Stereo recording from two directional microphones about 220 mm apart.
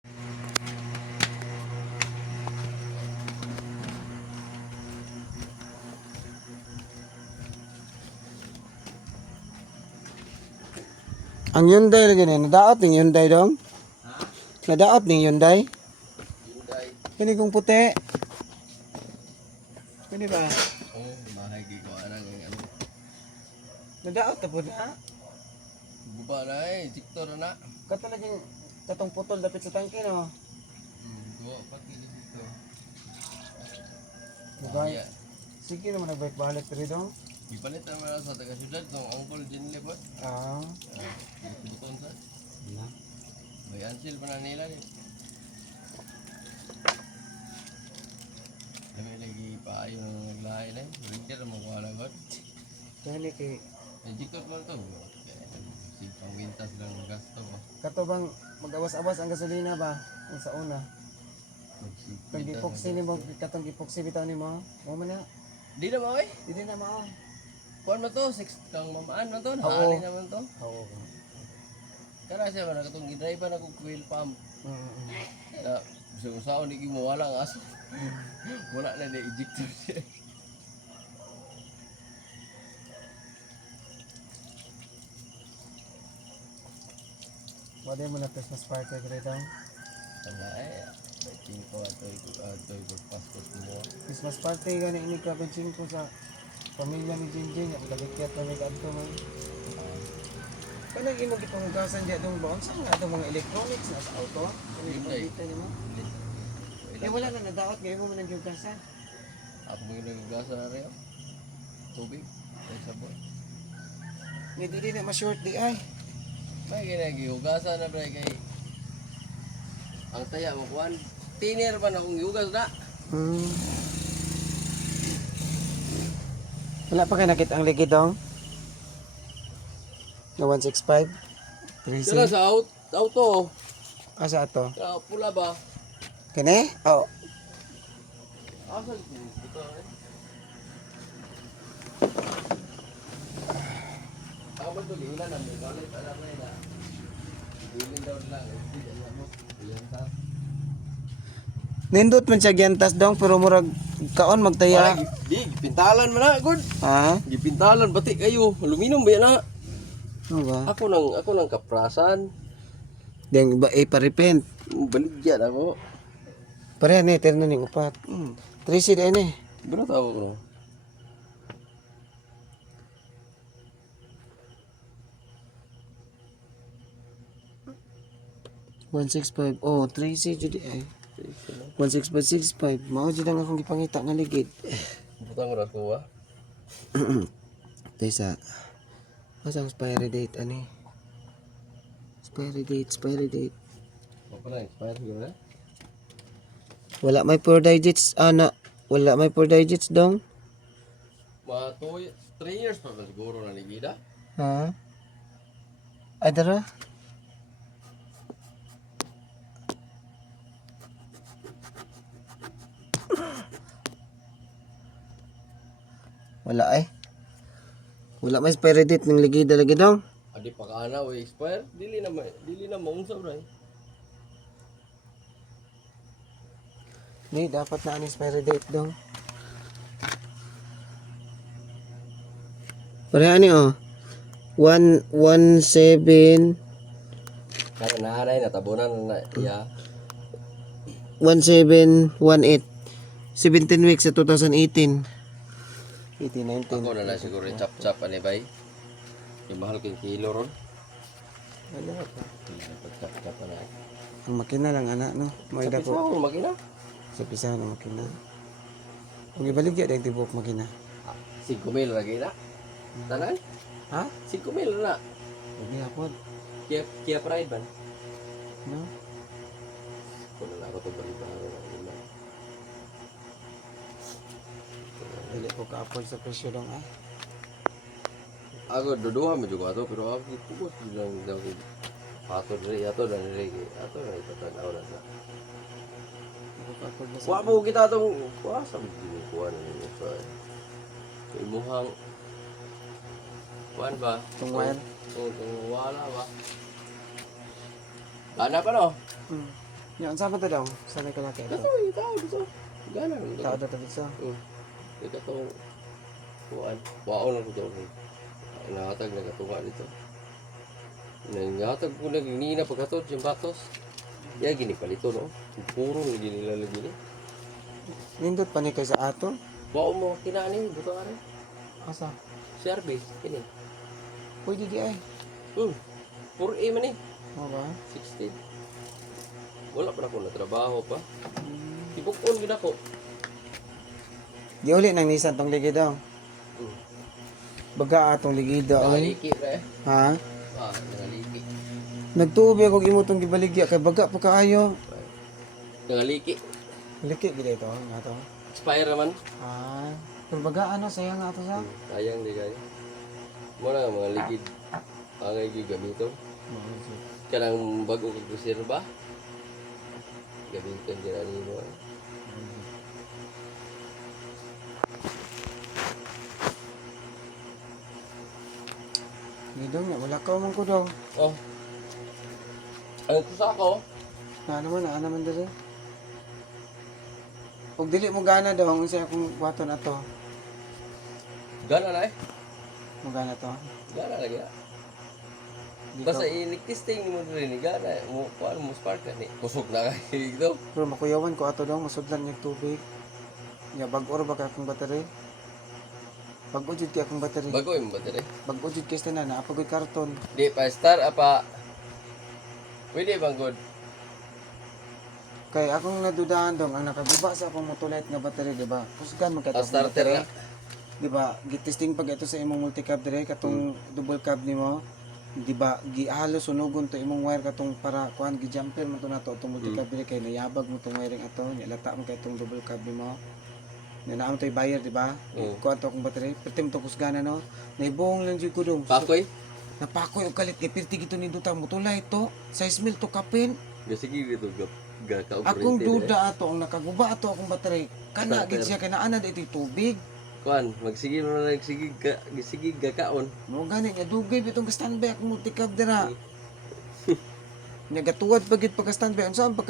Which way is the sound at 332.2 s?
30° left (ahead or behind).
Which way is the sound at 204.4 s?
5° left (ahead or behind).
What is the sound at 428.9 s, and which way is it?
Speech, 50° right (ahead or behind).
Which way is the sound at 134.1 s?
35° right (ahead or behind).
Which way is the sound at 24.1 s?
50° right (ahead or behind).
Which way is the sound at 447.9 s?
40° right (ahead or behind).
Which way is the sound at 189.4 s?
20° right (ahead or behind).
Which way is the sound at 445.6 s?
35° right (ahead or behind).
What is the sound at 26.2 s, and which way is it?
Speech, 50° right (ahead or behind).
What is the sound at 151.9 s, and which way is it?
Speech, 30° right (ahead or behind).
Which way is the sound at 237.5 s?
50° left (ahead or behind).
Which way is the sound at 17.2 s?
35° right (ahead or behind).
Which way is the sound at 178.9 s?
5° right (ahead or behind).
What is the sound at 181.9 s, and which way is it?
Speech, 25° right (ahead or behind).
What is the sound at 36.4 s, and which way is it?
Speech, 50° right (ahead or behind).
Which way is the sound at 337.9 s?
35° right (ahead or behind).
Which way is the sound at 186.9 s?
25° right (ahead or behind).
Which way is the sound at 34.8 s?
50° right (ahead or behind).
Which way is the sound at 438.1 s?
35° right (ahead or behind).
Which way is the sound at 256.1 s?
35° right (ahead or behind).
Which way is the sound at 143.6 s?
45° right (ahead or behind).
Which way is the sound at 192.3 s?
15° left (ahead or behind).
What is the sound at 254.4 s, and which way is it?
Speech, 50° right (ahead or behind).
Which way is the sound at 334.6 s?
35° right (ahead or behind).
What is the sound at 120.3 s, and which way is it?
Speech, 45° right (ahead or behind).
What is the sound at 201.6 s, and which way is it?
Speech, 5° right (ahead or behind).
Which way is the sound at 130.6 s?
30° right (ahead or behind).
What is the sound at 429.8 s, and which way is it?
Speech, 35° right (ahead or behind).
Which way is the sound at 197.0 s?
30° right (ahead or behind).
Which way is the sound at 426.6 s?
40° right (ahead or behind).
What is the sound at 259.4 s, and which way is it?
Speech, 50° right (ahead or behind).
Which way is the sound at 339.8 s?
40° right (ahead or behind).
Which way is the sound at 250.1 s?
40° right (ahead or behind).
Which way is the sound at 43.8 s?
50° right (ahead or behind).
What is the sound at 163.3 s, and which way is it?
Speech, 40° right (ahead or behind).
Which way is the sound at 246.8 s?
50° right (ahead or behind).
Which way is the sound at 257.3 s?
50° right (ahead or behind).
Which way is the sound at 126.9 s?
25° right (ahead or behind).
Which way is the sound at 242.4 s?
10° left (ahead or behind).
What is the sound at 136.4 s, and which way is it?
Speech, 40° right (ahead or behind).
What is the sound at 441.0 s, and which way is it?
Speech, 45° right (ahead or behind).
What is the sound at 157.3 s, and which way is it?
Speech, 40° right (ahead or behind).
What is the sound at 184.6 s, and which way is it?
Speech, 30° right (ahead or behind).